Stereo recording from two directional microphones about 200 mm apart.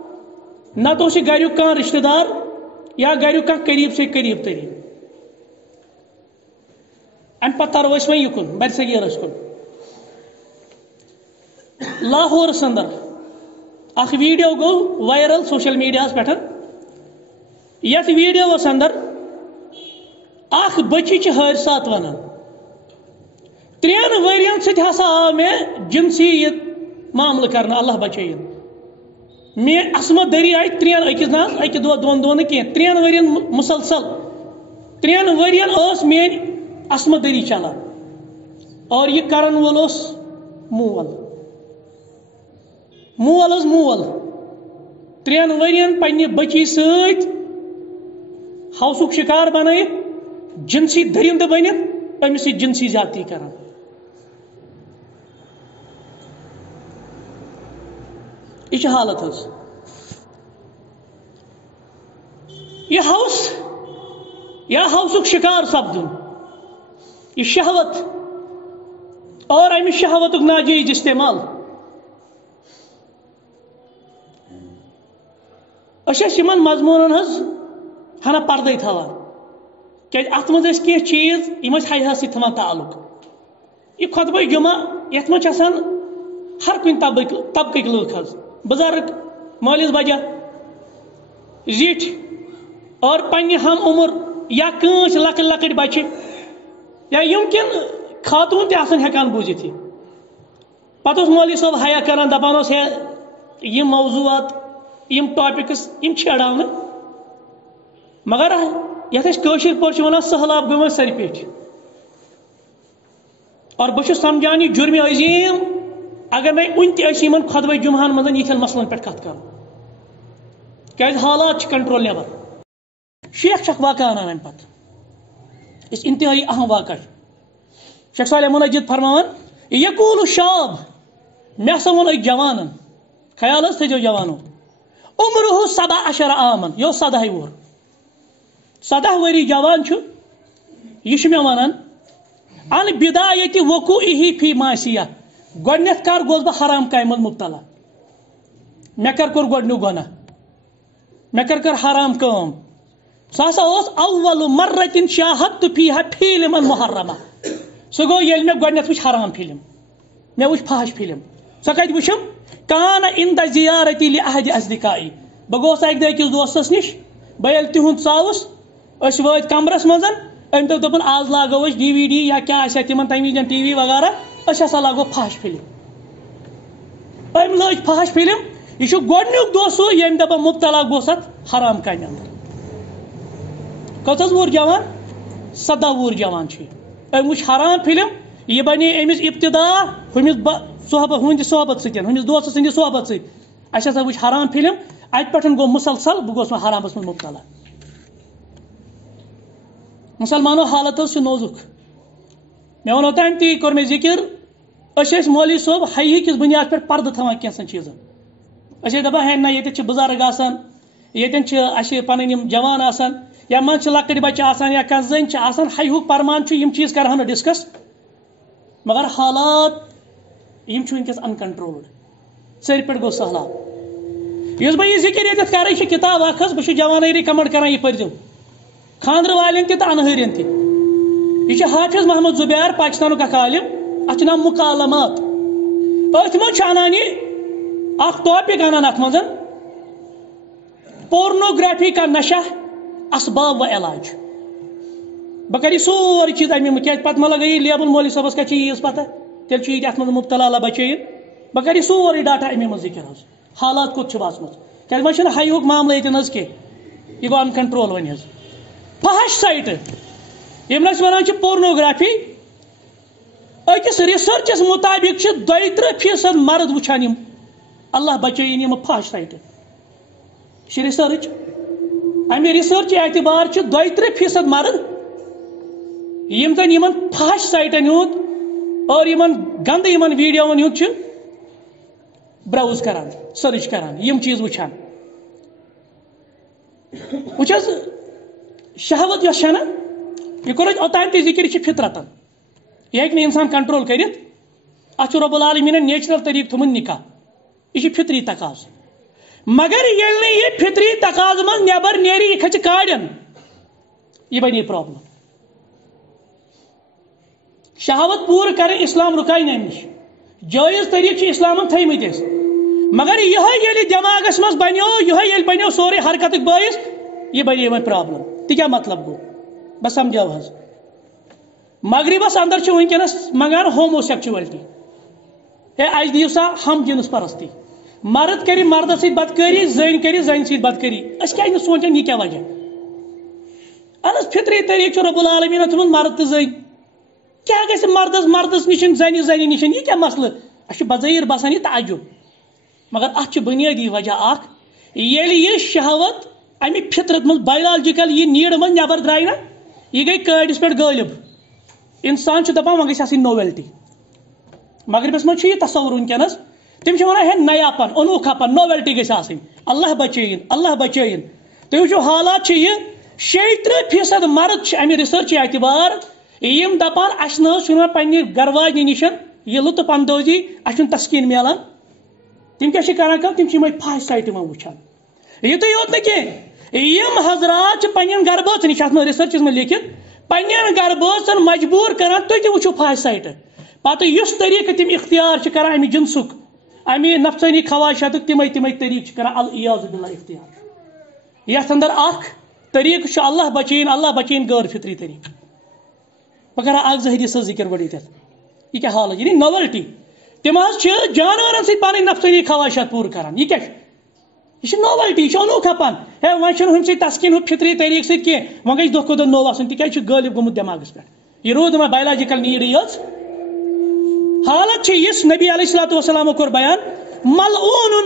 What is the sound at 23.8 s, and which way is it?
A man's voice, 25° left (ahead or behind).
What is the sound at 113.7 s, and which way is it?
Mantra, 40° left (ahead or behind).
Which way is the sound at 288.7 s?
20° left (ahead or behind).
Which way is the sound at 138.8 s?
25° left (ahead or behind).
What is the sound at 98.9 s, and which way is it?
Mantra, 40° left (ahead or behind).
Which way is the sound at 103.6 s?
35° left (ahead or behind).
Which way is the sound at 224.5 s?
20° left (ahead or behind).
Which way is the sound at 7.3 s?
30° left (ahead or behind).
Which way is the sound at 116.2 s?
35° left (ahead or behind).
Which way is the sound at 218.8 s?
20° left (ahead or behind).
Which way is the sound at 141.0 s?
25° left (ahead or behind).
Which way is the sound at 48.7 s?
25° left (ahead or behind).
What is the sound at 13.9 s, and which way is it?
A man's voice, 25° left (ahead or behind).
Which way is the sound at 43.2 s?
25° left (ahead or behind).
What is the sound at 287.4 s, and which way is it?
A man's voice, 20° left (ahead or behind).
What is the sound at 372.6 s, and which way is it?
A woman's voice, 20° left (ahead or behind).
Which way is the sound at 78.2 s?
40° left (ahead or behind).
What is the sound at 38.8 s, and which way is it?
A man's voice, 20° left (ahead or behind).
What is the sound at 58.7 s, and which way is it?
A woman's voice, 25° left (ahead or behind).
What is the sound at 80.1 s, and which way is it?
A man's voice, 40° left (ahead or behind).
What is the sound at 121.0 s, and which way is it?
A man's voice, 35° left (ahead or behind).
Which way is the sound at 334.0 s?
25° left (ahead or behind).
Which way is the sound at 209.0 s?
25° left (ahead or behind).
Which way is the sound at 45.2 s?
25° left (ahead or behind).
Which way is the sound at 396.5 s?
25° left (ahead or behind).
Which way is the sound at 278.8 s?
25° left (ahead or behind).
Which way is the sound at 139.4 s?
30° left (ahead or behind).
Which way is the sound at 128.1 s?
20° left (ahead or behind).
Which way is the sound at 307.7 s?
25° left (ahead or behind).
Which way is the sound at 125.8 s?
20° left (ahead or behind).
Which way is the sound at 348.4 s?
25° left (ahead or behind).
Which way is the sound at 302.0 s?
25° left (ahead or behind).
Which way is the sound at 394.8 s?
20° left (ahead or behind).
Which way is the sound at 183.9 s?
25° left (ahead or behind).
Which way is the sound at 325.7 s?
25° left (ahead or behind).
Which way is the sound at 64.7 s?
40° left (ahead or behind).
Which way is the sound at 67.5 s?
35° left (ahead or behind).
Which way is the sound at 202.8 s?
25° left (ahead or behind).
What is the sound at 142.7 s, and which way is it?
A man's voice, 25° left (ahead or behind).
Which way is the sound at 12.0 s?
25° left (ahead or behind).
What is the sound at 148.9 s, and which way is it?
A man's voice, 20° left (ahead or behind).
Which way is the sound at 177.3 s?
15° left (ahead or behind).